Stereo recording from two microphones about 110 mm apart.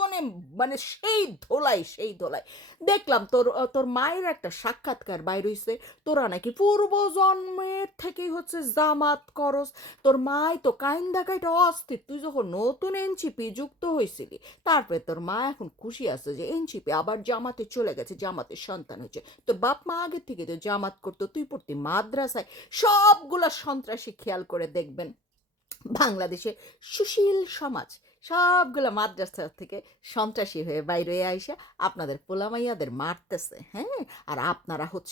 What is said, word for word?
মানে সেই ধোলাই সেই ধোলাই। দেখলাম তোর তোর মায়ের একটা সাক্ষাৎকার বাইর হইছে, তোরা নাকি পূর্ব জন্মের থেকেই হচ্ছে জামাত করস, তোর মায় তো কাইন্দা কাইটা অস্থির। তুই যখন নতুন এনসিপি যুক্ত হয়েছিলি তারপরে তোর মা এখন খুশি আছে যে এনসিপি আবার জামাতে চলে গেছে, জামাতের সন্তান হয়েছে। তোর বাপ মা আগে থেকে তো জামাত করতো, তুই পড়তি মাদ্রাসায়। সবগুলা সন্ত্রাসী খেয়াল করে দেখবেন বাংলাদেশে সুশীল সমাজ সবগুলো মাদ্রাসা থেকে সন্ত্রাসী হয়ে বাইরে আইসা আপনাদের পোলামাইয়াদের মারতেছে। হ্যাঁ, আর আপনারা হচ্ছে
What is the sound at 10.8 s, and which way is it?
Speech, 30° left (ahead or behind).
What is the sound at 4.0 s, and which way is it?
Speech, 25° left (ahead or behind).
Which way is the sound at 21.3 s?
45° left (ahead or behind).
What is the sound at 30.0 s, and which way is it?
Speech, 40° left (ahead or behind).